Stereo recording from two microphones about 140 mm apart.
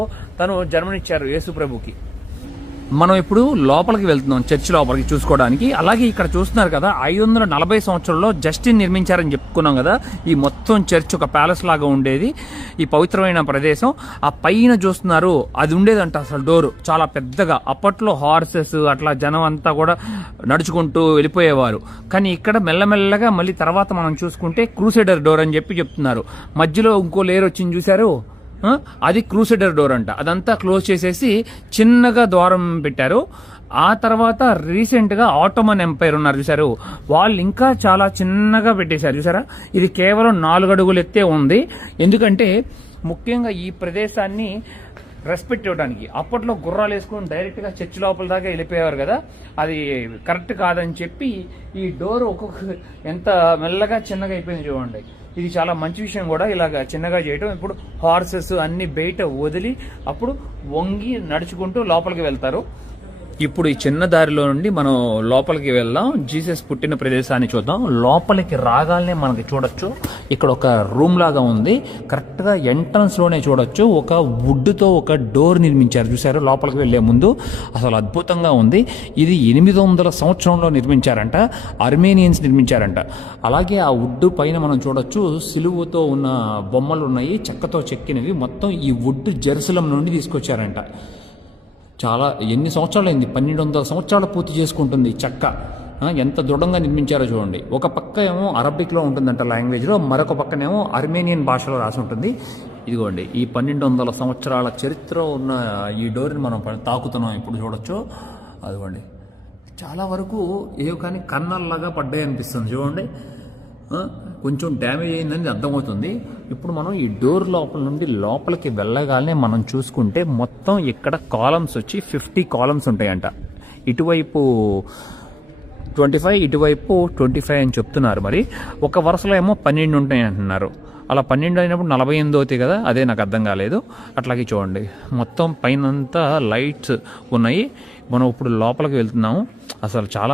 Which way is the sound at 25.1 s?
Centre (ahead or behind).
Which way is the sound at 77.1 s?
65° left (ahead or behind).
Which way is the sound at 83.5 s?
35° left (ahead or behind).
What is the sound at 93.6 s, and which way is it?
A man's voice, 40° left (ahead or behind).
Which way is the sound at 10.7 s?
Centre (ahead or behind).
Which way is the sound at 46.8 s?
10° left (ahead or behind).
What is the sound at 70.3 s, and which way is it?
Speech, 30° left (ahead or behind).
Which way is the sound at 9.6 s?
15° right (ahead or behind).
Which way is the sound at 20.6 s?
Centre (ahead or behind).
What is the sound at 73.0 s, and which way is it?
Speech, 40° left (ahead or behind).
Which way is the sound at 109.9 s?
20° left (ahead or behind).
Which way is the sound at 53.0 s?
15° left (ahead or behind).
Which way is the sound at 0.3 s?
15° left (ahead or behind).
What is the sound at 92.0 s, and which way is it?
A man's voice, 40° left (ahead or behind).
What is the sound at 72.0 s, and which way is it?
Speech, 20° left (ahead or behind).